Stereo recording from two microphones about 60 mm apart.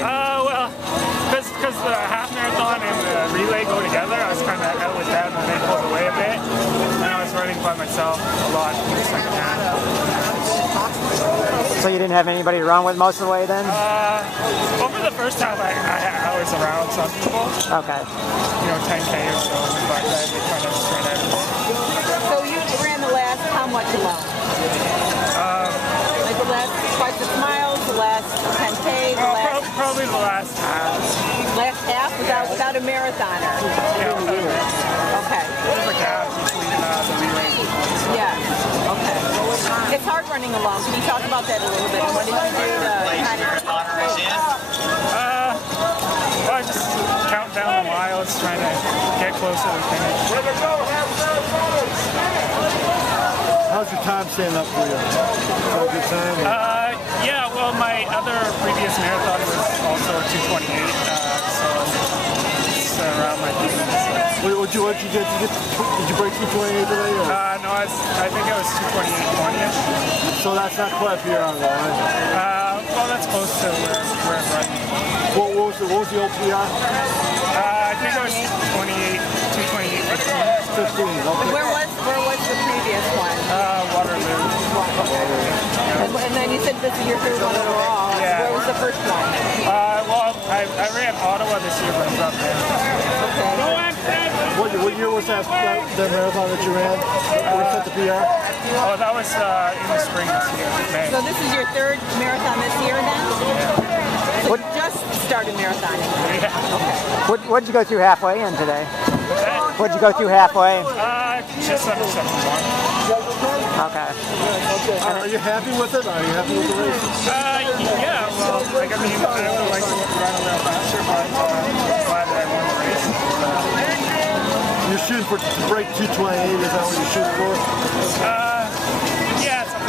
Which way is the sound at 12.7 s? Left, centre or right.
Left.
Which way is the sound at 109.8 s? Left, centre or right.
Left.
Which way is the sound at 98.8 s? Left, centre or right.
Centre.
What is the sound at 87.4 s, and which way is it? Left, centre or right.
Vehicle, right.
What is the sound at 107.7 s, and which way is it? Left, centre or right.
Speech, left.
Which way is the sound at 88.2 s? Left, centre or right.
Centre.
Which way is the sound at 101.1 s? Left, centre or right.
Centre.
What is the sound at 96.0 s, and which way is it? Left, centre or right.
Speech, centre.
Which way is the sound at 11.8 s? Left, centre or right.
Left.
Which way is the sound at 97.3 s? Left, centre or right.
Centre.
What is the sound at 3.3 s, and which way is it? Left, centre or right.
Music, centre.